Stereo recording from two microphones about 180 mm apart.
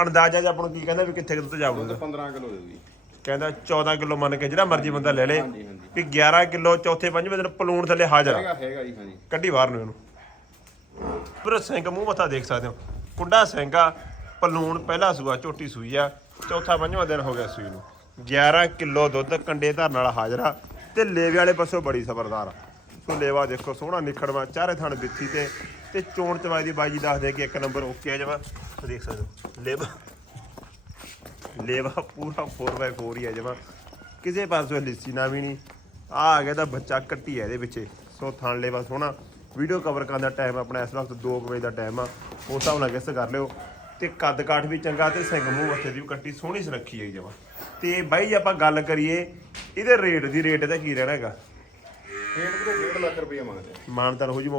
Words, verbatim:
ਅੰਦਾਜ਼ਾ ਜਾਂ ਆਪਾਂ ਨੂੰ ਕੀ ਕਹਿੰਦਾ ਵੀ ਕਿੱਥੇ ਦੁੱਧ ਜਾਊਗਾ? ਪੰਦਰਾਂ ਕਿਲੋ ਦੇਊਗੀ ਕਹਿੰਦਾ, ਚੌਦਾਂ ਕਿਲੋ ਮੰਨ ਕੇ ਜਿਹੜਾ ਮਰਜ਼ੀ ਬੰਦਾ ਲੈ ਲੇ ਵੀ ਗਿਆਰਾਂ ਕਿਲੋ ਚੌਥੇ ਪੰਜਵੇਂ ਦਿਨ ਪਲੂਣ ਥੱਲੇ ਹਾਜ਼ਰ ਹੈਗਾ ਹੈਗਾ ਜੀ। ਹਾਂਜੀ ਕੱਢੀ ਬਾਹਰ ਨੂੰ ਇਹਨੂੰ ਪਰ ਸਿੰਘ ਮੂੰਹ ਮੱਥਾ ਦੇਖ ਸਕਦੇ ਹੋ, ਕੁੰਡਾ ਸਿੰਘ ਆ, ਪਲੂਣ ਪਹਿਲਾ ਸੂਆ, ਝੋਟੀ ਸੂਈ ਆ, ਚੌਥਾ ਪੰਜਵਾਂ ਦਿਨ ਹੋ ਗਿਆ ਸੂਈ ਨੂੰ, ਗਿਆਰਾਂ ਕਿਲੋ ਦੁੱਧ ਕੰਡੇ ਧਰਨ ਵਾਲਾ ਹਾਜ਼ਰ ਆ ਤੇ ਲੇਵੇ ਵਾਲੇ ਪਾਸੋਂ ਬੜੀ ਜ਼ਬਰਦਾਰ ਆ। ਸੋ ਲੇਵਾ ਦੇਖੋ ਸੋਹਣਾ ਨਿਖੜਵਾ, ਚਾਰੇ ਥਣ ਬਿੱਥੀ ਤੇ ਤੇ ਚੋਣ ਚਵਾਈ ਦੀ ਬਾਜੀ ਦੱਸਦੇ ਕਿ ਇੱਕ ਨੰਬਰ ਓਕੇ ਆ ਜਮਾ। ਸੋ ਦੇਖ ਸਕਦੇ ਹੋ ਲੇਵਾ ਲੇਵਾ ਪੂਰਾ ਫੋਰ ਬਾਈ ਫੋਰ ਹੀ ਆ ਜਮਾ, ਕਿਸੇ ਪਾਸੋਂ ਲਿੱਸੀ ਨਾ ਵੀ ਨਹੀਂ। ਆ ਆ ਗਿਆ ਤਾਂ ਬੱਚਾ ਕੱਟੀ ਆ ਇਹਦੇ ਪਿੱਛੇ। ਸੋ ਥਣ ਲੇਵਾ ਸੋਹਣਾ। ਵੀਡੀਓ ਕਵਰ ਕਰਨ ਦਾ ਟਾਈਮ ਆਪਣਾ ਇਸ ਵਕਤ ਦੋ ਵਜੇ ਦਾ ਟਾਈਮ ਆ, ਉਸ ਹਿਸਾਬ ਨਾਲ ਗੈਸ ਕਰ ਲਿਓ। ਤੇ ਕੱਦ ਕਾਠ ਵੀ ਚੰਗਾ ਤੇ ਸਿੰਘ ਮੂੰਹ ਮੱਥੇ ਦੀ ਵੀ ਕੱਟੀ ਸੋਹਣੀ ਸੁਰੱਖੀ ਹੈ ਜਮਾ। ਤੇ ਬਾਈ ਜੇ ਆਪਾਂ ਗੱਲ ਕਰੀਏ ਇਹਦੇ ਰੇਟ ਦੀ, ਰੇਟ ਦਾ ਕੀ ਰਹਿਣਾ ਹੈਗਾ? ਰੇਟ ਵੀਰੇ ਡੇਢ ਲੱਖ ਰੁਪਏ ਮੰਗਦੇ, ਮਾਨਤਾਨ ਹੋ ਜੂ।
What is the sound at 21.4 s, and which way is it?
A man's voice, 15° left (ahead or behind).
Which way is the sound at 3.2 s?
15° left (ahead or behind).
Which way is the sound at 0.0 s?
20° left (ahead or behind).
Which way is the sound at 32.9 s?
5° left (ahead or behind).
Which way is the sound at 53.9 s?
20° left (ahead or behind).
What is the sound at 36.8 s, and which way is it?
Speech, 15° left (ahead or behind).